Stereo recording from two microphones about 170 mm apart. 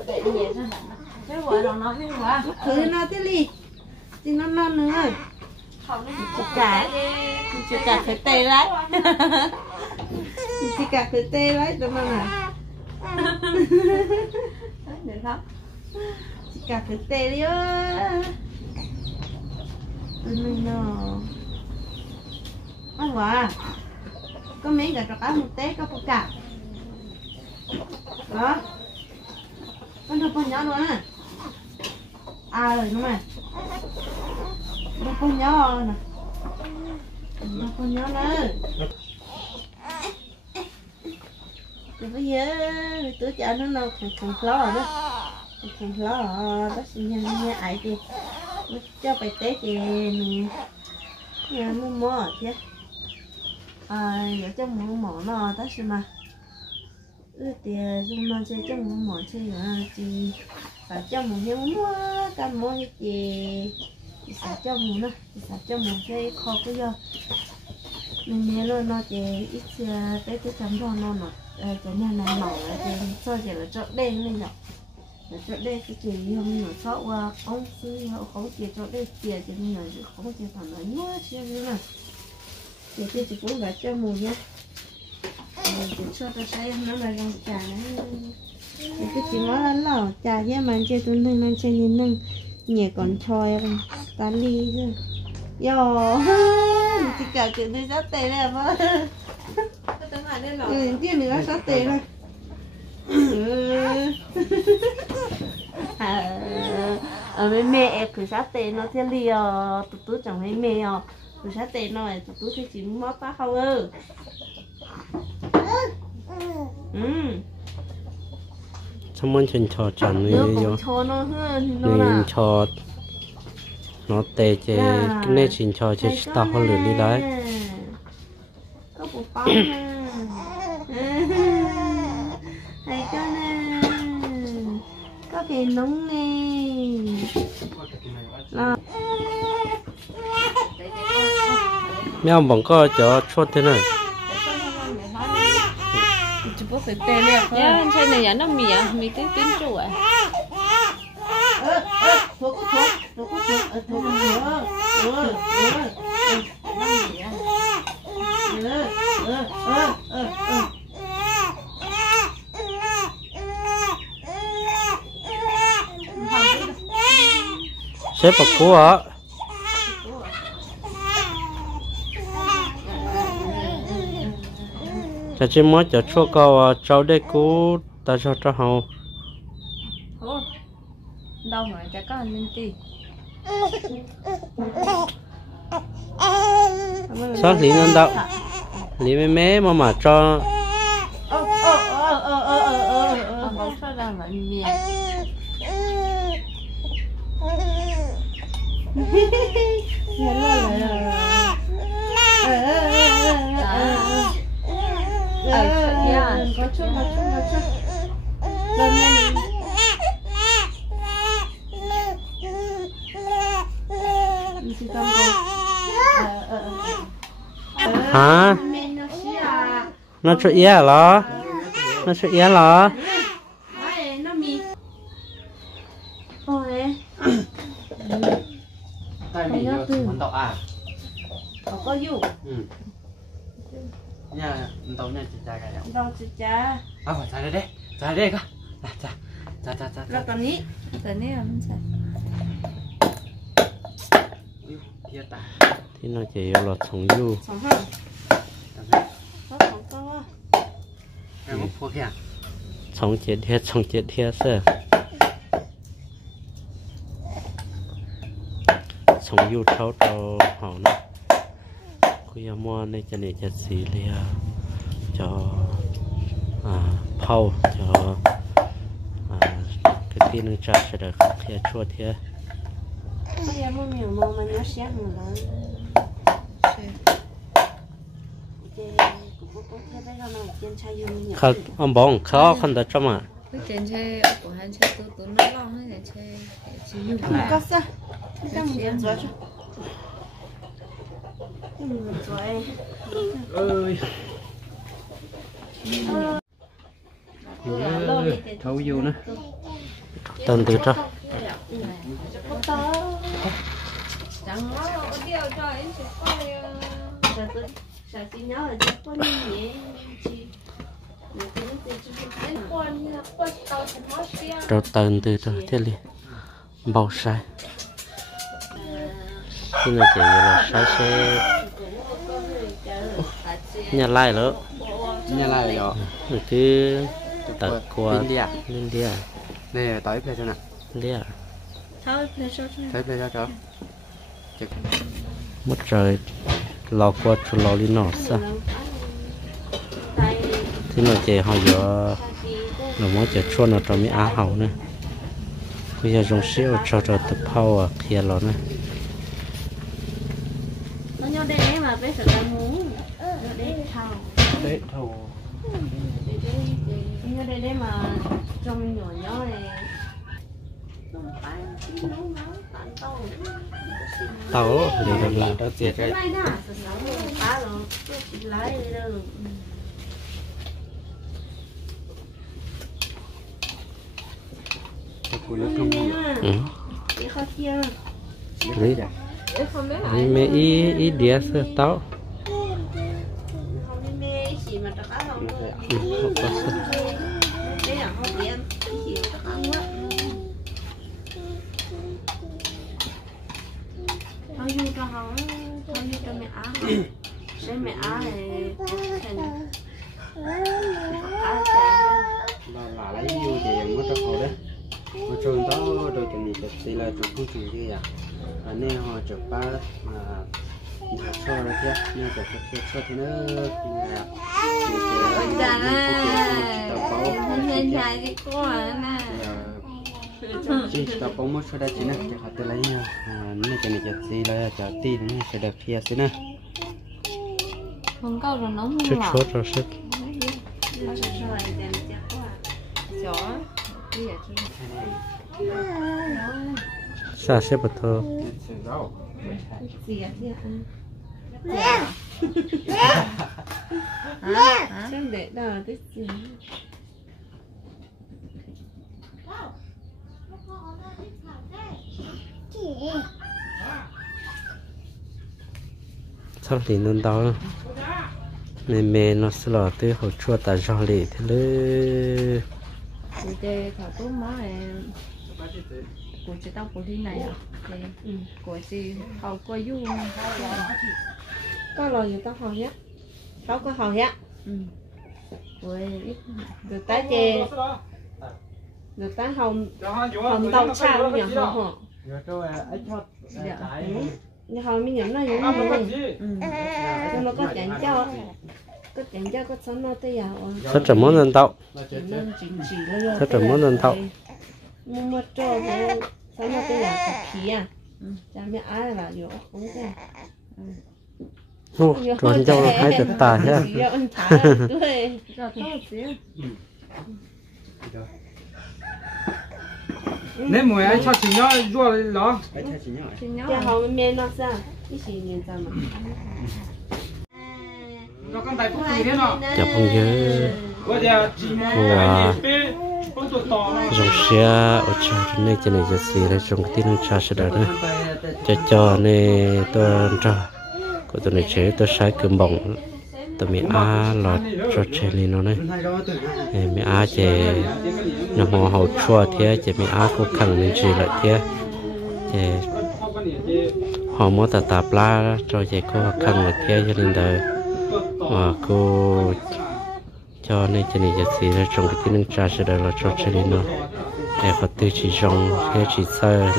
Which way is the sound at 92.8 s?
30° right (ahead or behind).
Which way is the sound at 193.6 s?
20° left (ahead or behind).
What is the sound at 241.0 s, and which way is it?
A woman's voice, 50° right (ahead or behind).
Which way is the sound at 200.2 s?
25° right (ahead or behind).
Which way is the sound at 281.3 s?
10° right (ahead or behind).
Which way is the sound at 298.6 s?
10° left (ahead or behind).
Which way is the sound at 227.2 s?
15° right (ahead or behind).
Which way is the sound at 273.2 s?
50° right (ahead or behind).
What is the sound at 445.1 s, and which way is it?
Speech, 50° right (ahead or behind).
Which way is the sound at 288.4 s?
70° right (ahead or behind).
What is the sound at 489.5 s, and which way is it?
A woman's voice, 45° right (ahead or behind).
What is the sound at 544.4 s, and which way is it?
Speech, 5° right (ahead or behind).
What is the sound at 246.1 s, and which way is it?
Chopping, 5° right (ahead or behind).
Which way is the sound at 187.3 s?
5° right (ahead or behind).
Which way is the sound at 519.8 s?
10° right (ahead or behind).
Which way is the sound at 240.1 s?
65° right (ahead or behind).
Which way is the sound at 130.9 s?
15° right (ahead or behind).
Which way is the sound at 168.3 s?
15° right (ahead or behind).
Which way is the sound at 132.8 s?
10° right (ahead or behind).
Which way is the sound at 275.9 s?
10° right (ahead or behind).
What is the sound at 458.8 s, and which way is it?
Speech, 10° right (ahead or behind).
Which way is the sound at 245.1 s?
10° right (ahead or behind).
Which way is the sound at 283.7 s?
80° right.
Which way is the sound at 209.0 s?
30° right (ahead or behind).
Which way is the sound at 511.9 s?
5° left (ahead or behind).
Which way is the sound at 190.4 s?
30° right (ahead or behind).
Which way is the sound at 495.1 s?
40° right (ahead or behind).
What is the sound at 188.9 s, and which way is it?
Speech, 10° right (ahead or behind).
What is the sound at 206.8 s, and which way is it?
Speech, 25° right (ahead or behind).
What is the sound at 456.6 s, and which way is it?
Speech, 10° right (ahead or behind).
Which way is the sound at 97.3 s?
25° right (ahead or behind).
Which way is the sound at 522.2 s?
10° right (ahead or behind).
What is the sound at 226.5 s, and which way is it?
Chicken, 15° right (ahead or behind).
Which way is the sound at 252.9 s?
10° right (ahead or behind).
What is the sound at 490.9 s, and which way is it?
Speech, 10° right (ahead or behind).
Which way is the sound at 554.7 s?
10° right (ahead or behind).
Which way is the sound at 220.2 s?
15° right (ahead or behind).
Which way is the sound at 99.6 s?
20° right (ahead or behind).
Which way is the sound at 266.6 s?
10° right (ahead or behind).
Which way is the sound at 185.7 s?
20° right (ahead or behind).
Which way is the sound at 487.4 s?
45° right (ahead or behind).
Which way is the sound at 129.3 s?
10° right (ahead or behind).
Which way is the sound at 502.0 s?
15° right (ahead or behind).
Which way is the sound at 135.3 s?
20° right (ahead or behind).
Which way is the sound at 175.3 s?
10° right (ahead or behind).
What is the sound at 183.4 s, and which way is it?
Babbling, 20° right (ahead or behind).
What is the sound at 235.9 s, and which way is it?
A woman's voice, 50° right (ahead or behind).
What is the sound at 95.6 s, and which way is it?
A woman's voice, 20° right (ahead or behind).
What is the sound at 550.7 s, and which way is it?
Speech, 10° right (ahead or behind).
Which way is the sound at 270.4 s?
10° right (ahead or behind).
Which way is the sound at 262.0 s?
10° right (ahead or behind).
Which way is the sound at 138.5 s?
15° right (ahead or behind).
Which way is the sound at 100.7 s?
25° right (ahead or behind).